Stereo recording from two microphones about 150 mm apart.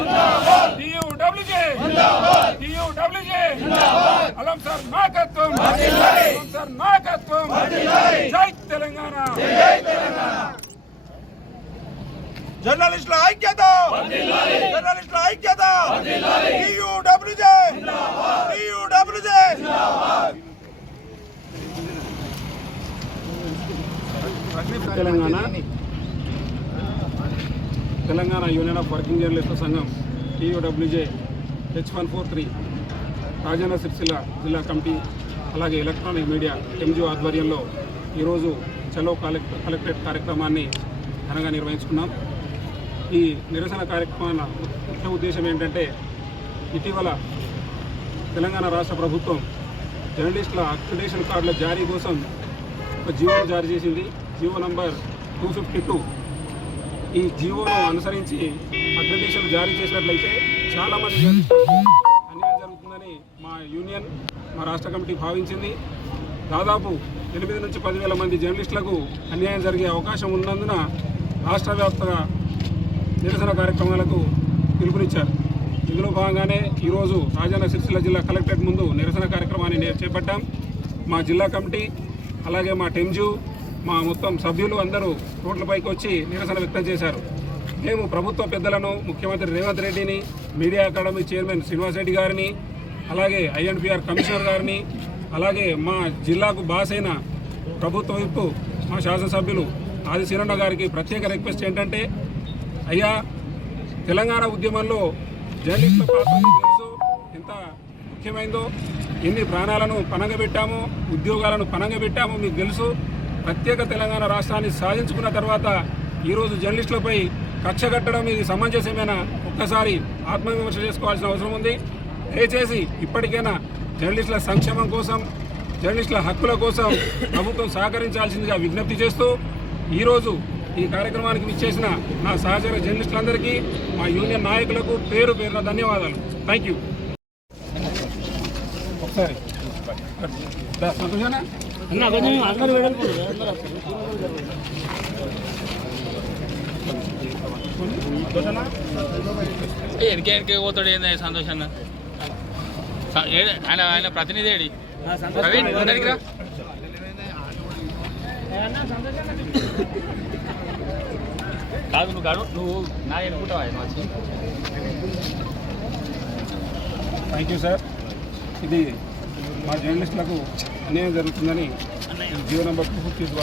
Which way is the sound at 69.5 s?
5° right (ahead or behind).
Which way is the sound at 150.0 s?
35° right (ahead or behind).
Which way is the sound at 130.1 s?
5° right (ahead or behind).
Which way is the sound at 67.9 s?
5° right (ahead or behind).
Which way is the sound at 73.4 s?
5° right (ahead or behind).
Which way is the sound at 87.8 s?
5° right (ahead or behind).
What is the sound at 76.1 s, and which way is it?
Speech, 5° right (ahead or behind).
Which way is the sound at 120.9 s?
5° right (ahead or behind).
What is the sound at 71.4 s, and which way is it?
Speech, 5° right (ahead or behind).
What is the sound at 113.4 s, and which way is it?
Speech, centre (ahead or behind).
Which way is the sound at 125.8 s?
5° right (ahead or behind).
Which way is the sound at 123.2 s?
10° right (ahead or behind).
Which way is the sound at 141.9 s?
65° right (ahead or behind).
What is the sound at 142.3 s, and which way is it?
Speech, 50° right (ahead or behind).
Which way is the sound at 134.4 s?
Centre (ahead or behind).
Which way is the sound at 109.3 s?
Centre (ahead or behind).